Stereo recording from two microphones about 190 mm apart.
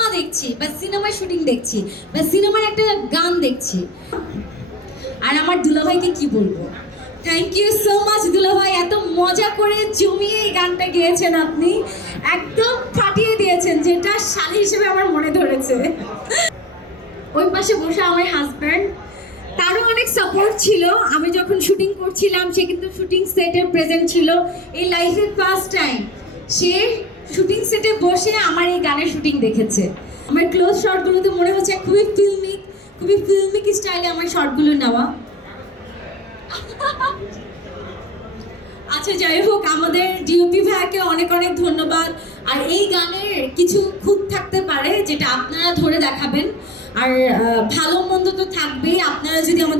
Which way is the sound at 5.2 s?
60° left (ahead or behind).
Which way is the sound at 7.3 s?
60° left (ahead or behind).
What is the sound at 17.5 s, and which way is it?
A woman's voice, 65° left (ahead or behind).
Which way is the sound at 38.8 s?
60° left (ahead or behind).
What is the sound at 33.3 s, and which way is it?
A woman's voice, 60° left (ahead or behind).